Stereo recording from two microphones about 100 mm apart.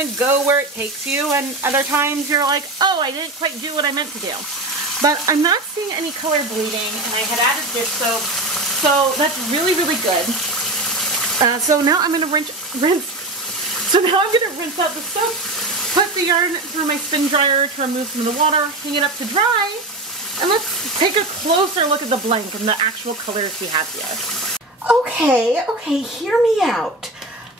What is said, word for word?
go where it takes you, and other times you're like, oh, I didn't quite do what I meant to do. But I'm not seeing any color bleeding, and I had added dish soap, so that's really, really good. Uh, so now I'm going to rinse, rinse, so now I'm going to rinse out the soap, put the yarn through my spin dryer to remove some of the water, hang it up to dry, and let's take a closer look at the blank and the actual colors we have here. Okay, okay, hear me out.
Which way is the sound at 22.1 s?
70° right (ahead or behind).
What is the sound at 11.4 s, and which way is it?
Speech, 40° right (ahead or behind).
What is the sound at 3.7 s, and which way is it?
Speech, 45° right (ahead or behind).